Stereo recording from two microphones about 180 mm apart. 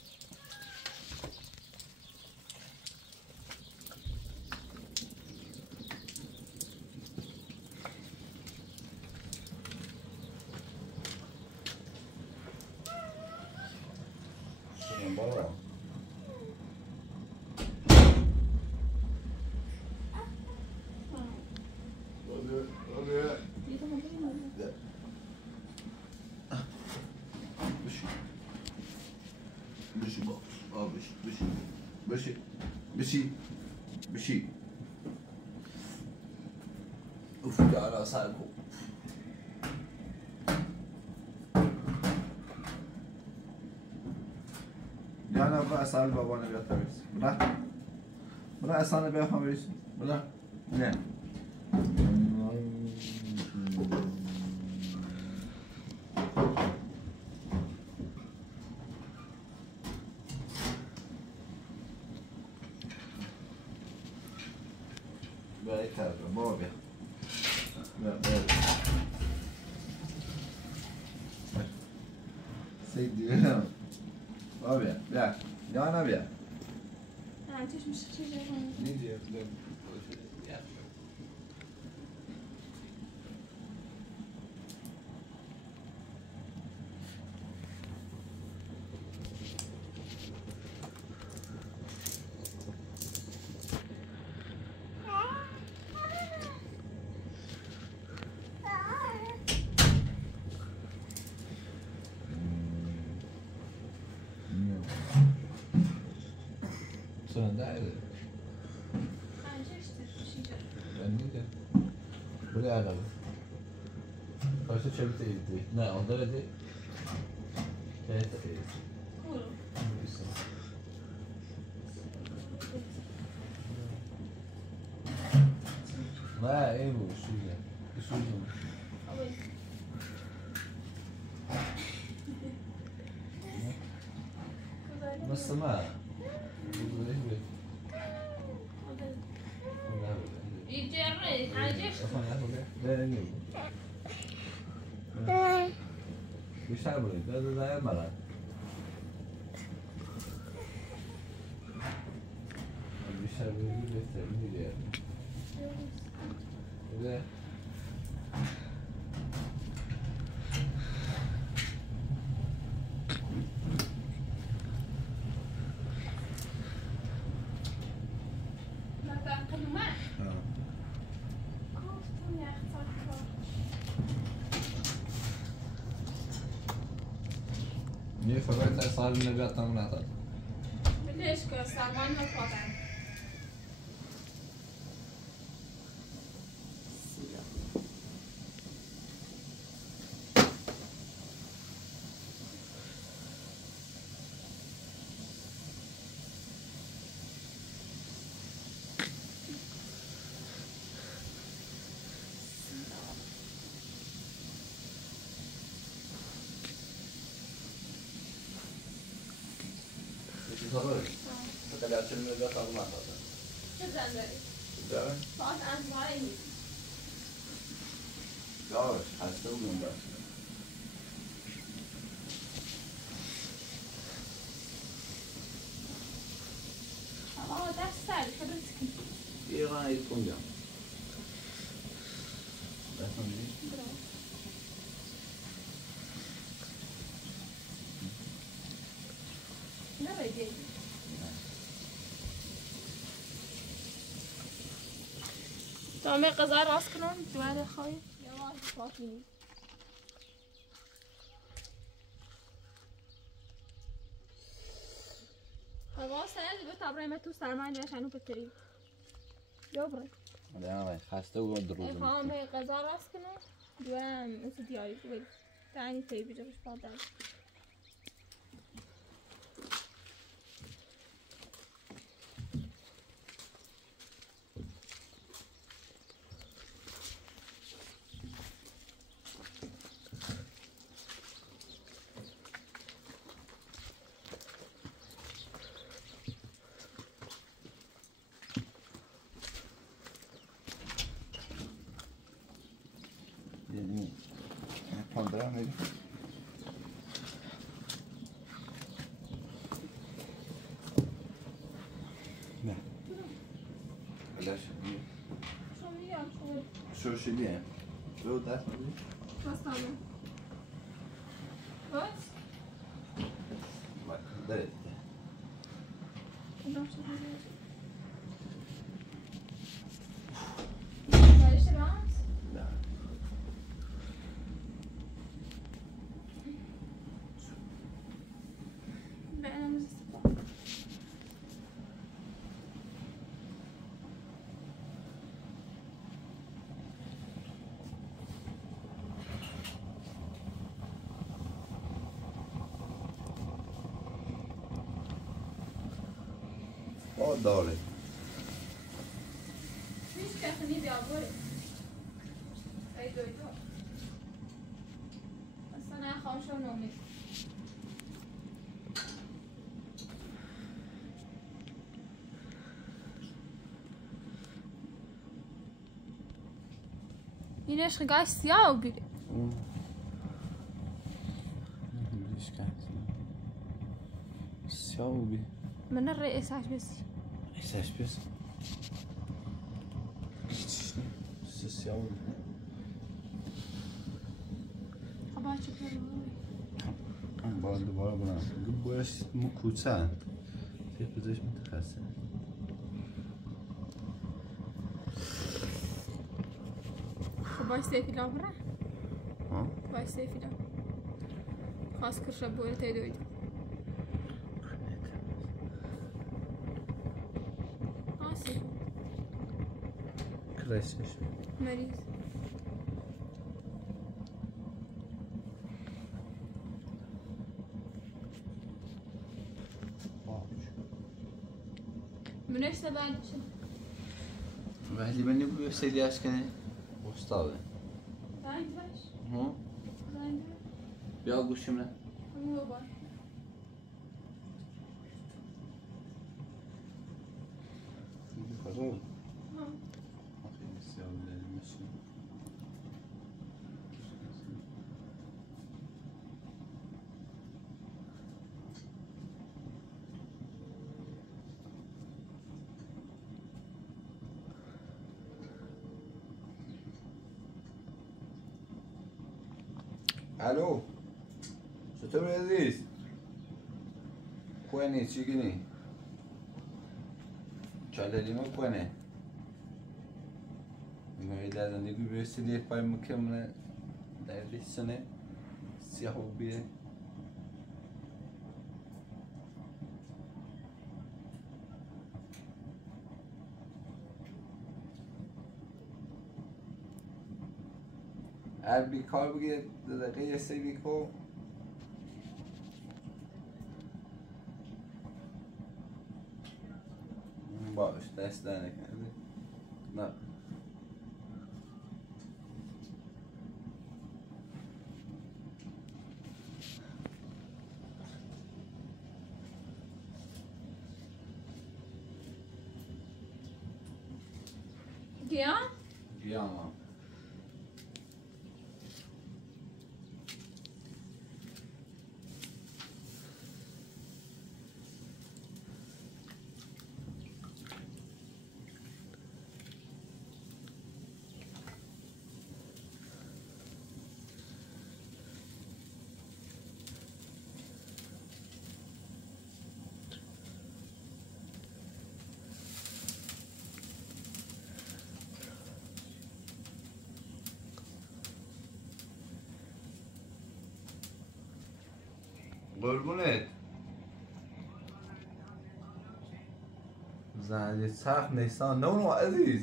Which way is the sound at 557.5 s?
15° right (ahead or behind).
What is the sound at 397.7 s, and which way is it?
Speech, 75° right (ahead or behind).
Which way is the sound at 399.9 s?
70° right (ahead or behind).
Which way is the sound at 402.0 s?
70° right (ahead or behind).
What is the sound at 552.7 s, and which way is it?
A man's voice, 20° right (ahead or behind).